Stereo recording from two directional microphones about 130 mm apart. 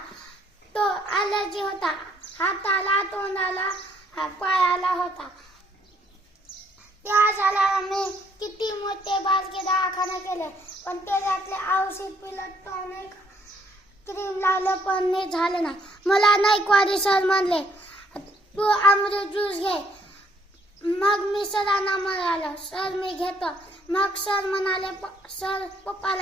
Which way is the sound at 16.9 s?
5° left (ahead or behind).